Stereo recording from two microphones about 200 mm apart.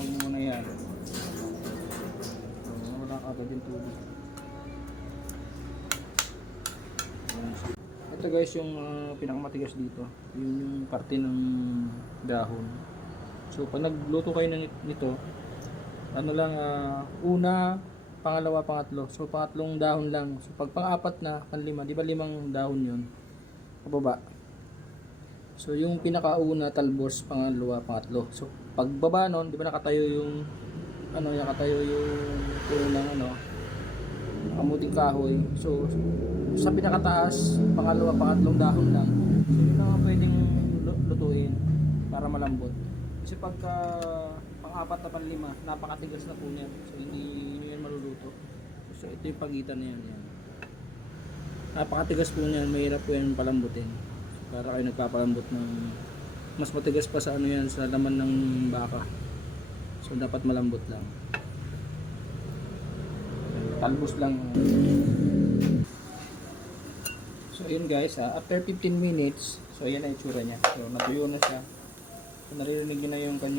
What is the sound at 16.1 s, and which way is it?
Speech, 25° left (ahead or behind).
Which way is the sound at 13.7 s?
20° left (ahead or behind).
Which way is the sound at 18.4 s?
20° left (ahead or behind).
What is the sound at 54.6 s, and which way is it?
Speech, 30° left (ahead or behind).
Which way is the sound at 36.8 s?
20° left (ahead or behind).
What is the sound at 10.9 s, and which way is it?
Speech, 15° left (ahead or behind).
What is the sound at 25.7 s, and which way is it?
A man's voice, 25° left (ahead or behind).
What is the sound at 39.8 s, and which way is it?
Speech, 20° left (ahead or behind).